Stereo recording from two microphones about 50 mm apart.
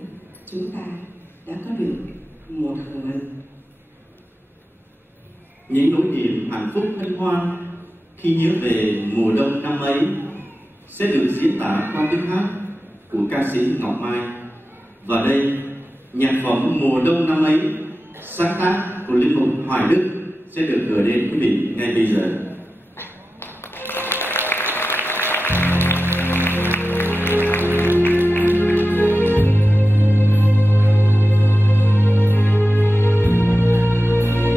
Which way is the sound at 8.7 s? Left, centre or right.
Right.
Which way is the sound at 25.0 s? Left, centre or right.
Left.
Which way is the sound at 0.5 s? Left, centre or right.
Right.